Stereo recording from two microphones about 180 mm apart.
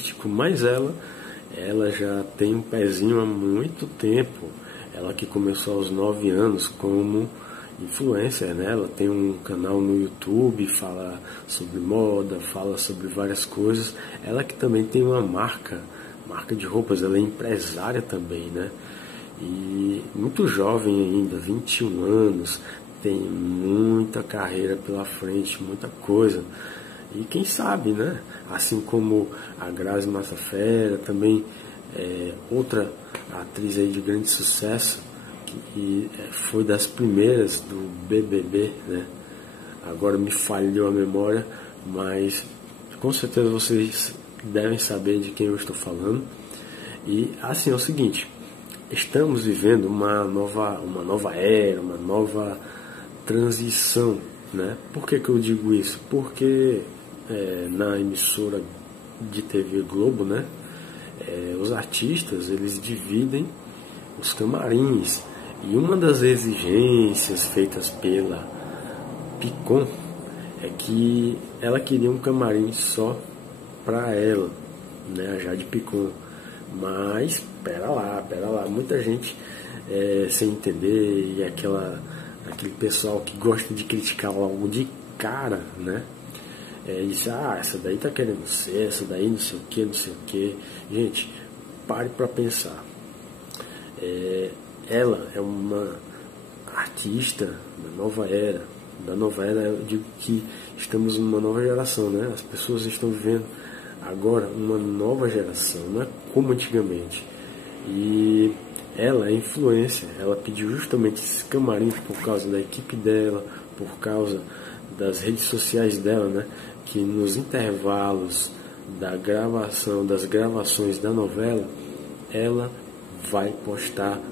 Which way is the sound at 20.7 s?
10° right (ahead or behind).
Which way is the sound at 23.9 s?
15° right (ahead or behind).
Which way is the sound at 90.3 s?
10° right (ahead or behind).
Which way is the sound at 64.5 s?
15° right (ahead or behind).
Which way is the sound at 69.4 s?
10° right (ahead or behind).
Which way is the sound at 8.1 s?
15° right (ahead or behind).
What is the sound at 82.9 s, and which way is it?
Speech, 15° right (ahead or behind).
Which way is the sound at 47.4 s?
10° right (ahead or behind).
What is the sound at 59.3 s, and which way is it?
Speech, 10° right (ahead or behind).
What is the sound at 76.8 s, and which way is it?
A man's voice, 10° right (ahead or behind).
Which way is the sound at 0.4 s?
10° right (ahead or behind).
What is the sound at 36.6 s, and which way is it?
Speech, 15° right (ahead or behind).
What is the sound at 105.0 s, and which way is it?
Speech, 15° right (ahead or behind).